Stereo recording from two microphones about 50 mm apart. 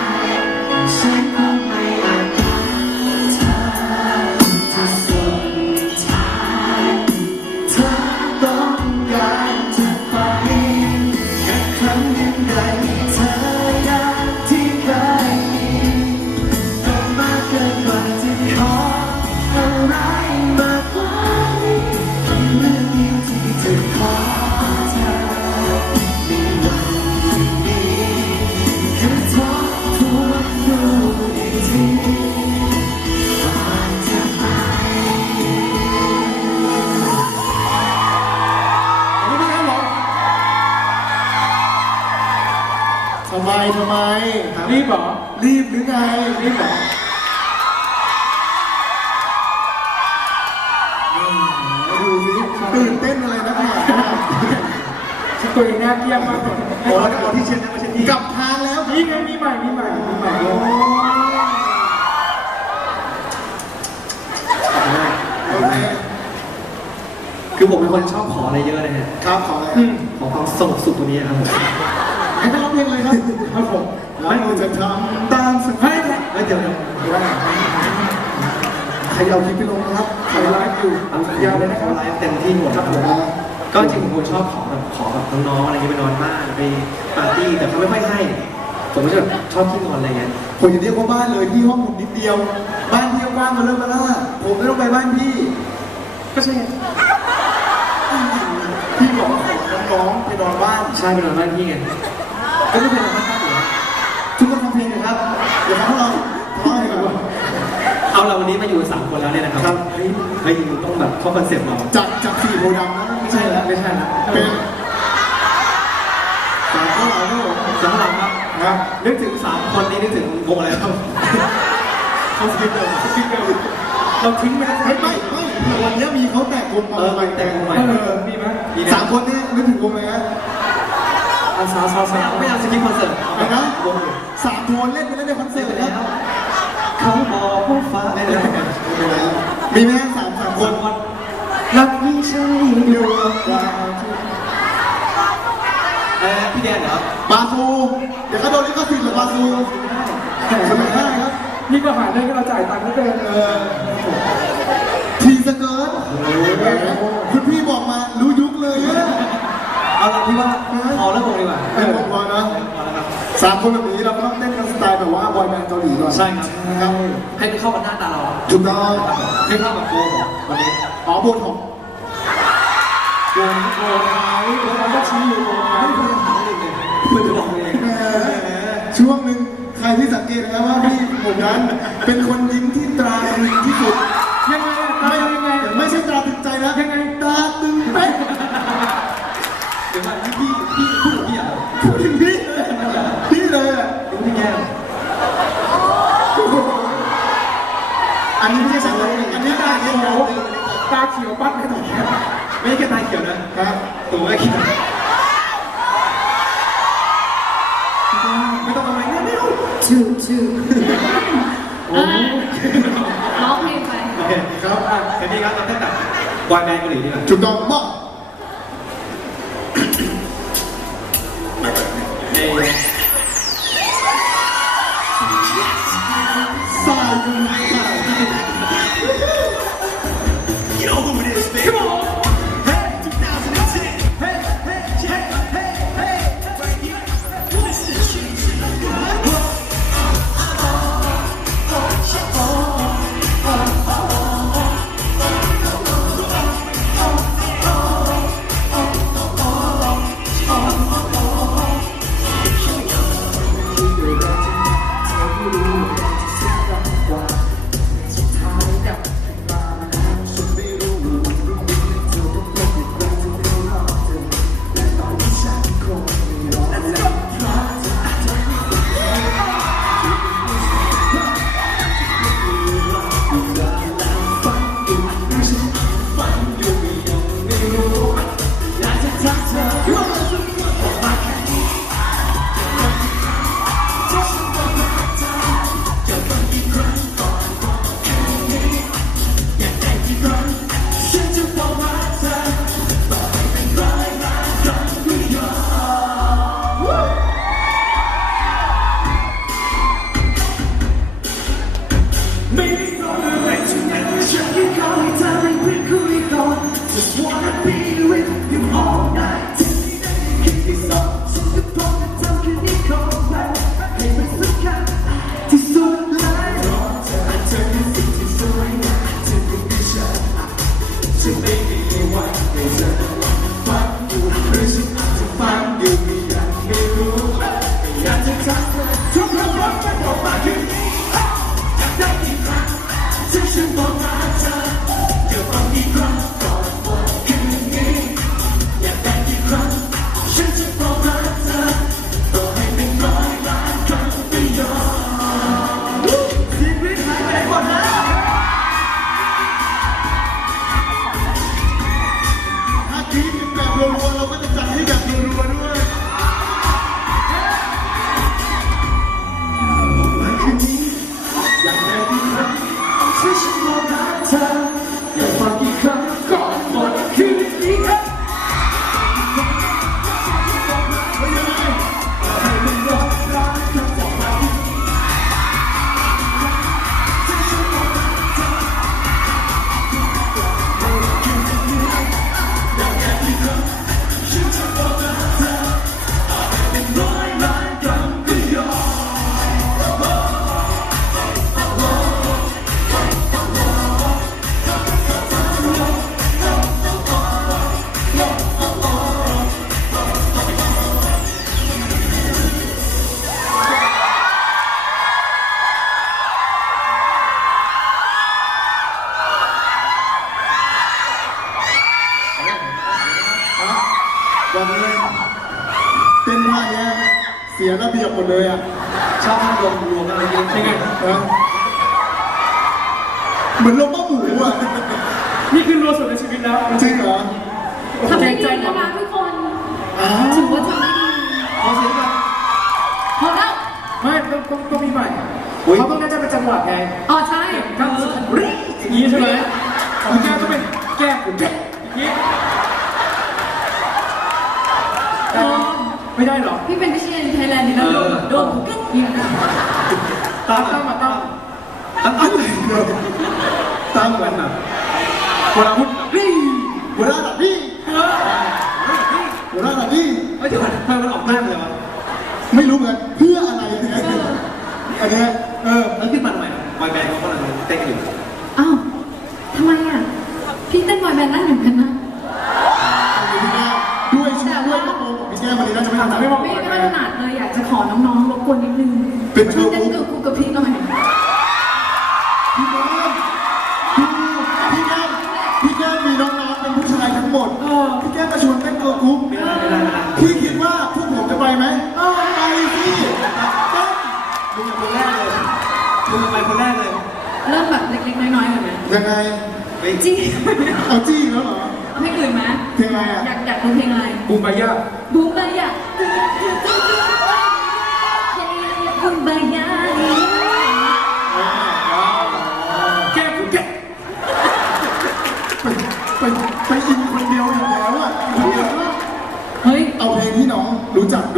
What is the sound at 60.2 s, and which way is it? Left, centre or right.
Crowd, left.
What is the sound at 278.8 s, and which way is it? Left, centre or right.
Music, left.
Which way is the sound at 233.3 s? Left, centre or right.
Left.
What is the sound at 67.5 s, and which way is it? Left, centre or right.
A woman's voice, left.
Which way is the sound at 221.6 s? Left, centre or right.
Left.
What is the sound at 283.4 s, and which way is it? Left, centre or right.
Crowd, left.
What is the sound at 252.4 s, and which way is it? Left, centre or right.
Music, left.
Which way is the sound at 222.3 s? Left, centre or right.
Left.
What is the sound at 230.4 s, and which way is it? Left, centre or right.
Music, left.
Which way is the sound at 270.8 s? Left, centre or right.
Left.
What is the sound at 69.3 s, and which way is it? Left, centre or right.
A man's voice, right.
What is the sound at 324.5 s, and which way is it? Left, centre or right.
Music, left.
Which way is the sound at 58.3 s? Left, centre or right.
Right.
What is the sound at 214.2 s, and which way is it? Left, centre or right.
Speech, left.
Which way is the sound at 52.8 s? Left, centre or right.
Left.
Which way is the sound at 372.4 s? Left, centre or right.
Left.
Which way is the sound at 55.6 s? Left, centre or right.
Left.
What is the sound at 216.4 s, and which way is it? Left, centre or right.
Speech, left.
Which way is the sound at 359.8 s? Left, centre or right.
Left.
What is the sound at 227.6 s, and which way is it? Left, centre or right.
Music, left.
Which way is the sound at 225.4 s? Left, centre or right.
Left.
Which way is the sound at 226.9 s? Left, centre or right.
Left.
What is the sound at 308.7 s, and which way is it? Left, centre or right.
Music, left.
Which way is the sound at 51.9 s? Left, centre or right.
Left.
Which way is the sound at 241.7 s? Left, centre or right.
Left.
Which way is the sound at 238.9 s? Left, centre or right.
Left.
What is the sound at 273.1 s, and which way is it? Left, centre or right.
Music, left.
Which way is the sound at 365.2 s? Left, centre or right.
Left.